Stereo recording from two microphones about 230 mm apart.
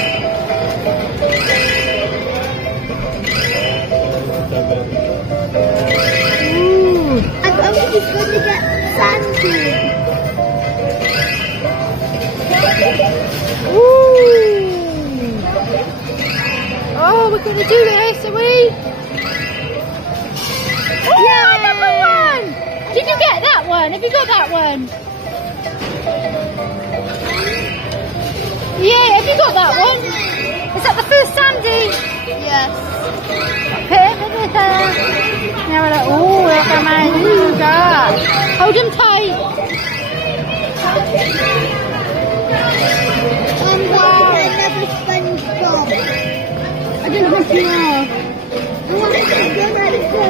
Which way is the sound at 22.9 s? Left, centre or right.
Left.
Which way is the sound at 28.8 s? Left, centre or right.
Left.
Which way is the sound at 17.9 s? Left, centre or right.
Centre.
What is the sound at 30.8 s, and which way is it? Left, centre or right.
Speech, centre.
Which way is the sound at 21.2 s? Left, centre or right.
Centre.